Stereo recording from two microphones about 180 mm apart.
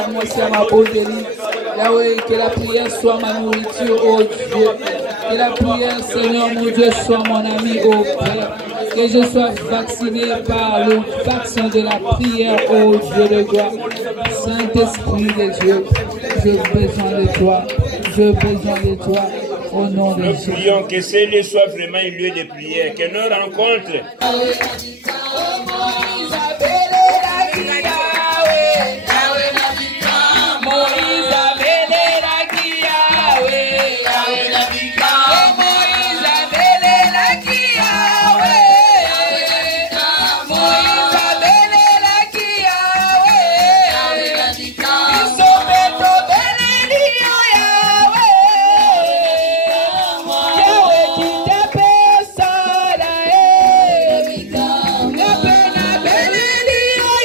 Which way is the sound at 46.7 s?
40° right (ahead or behind).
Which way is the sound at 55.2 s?
60° right (ahead or behind).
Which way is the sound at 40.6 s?
60° left (ahead or behind).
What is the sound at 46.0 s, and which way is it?
Music, 20° right (ahead or behind).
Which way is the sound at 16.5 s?
60° right (ahead or behind).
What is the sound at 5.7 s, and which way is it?
Speech, 25° right (ahead or behind).